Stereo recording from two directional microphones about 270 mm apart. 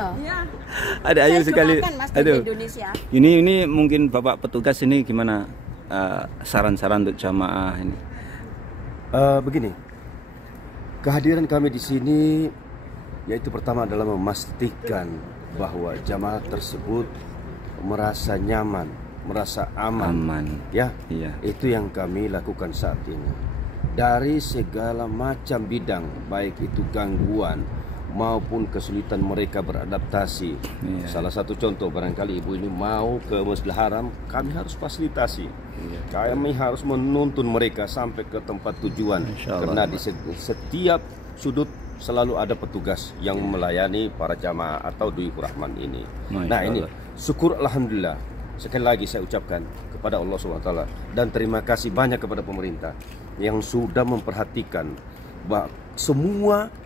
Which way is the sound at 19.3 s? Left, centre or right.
Centre.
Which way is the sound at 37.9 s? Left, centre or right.
Centre.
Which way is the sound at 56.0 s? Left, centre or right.
Centre.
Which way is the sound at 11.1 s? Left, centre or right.
Centre.